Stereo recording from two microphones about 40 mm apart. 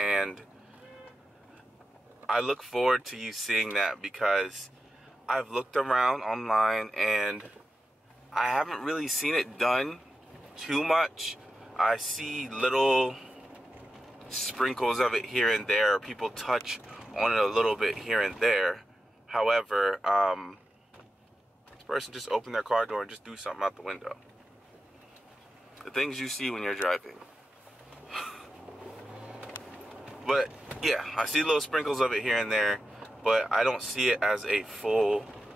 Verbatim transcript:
And I look forward to you seeing that, because I've looked around online and I haven't really seen it done too much. I see little sprinkles of it here and there. People touch on it a little bit here and there. However, um, this person just opened their car door and just threw something out the window. The things you see when you're driving. But yeah, I see little sprinkles of it here and there, but I don't see it as a full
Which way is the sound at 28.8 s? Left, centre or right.
Centre.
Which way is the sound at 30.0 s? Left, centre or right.
Centre.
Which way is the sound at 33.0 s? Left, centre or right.
Centre.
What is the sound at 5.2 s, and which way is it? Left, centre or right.
A man's voice, centre.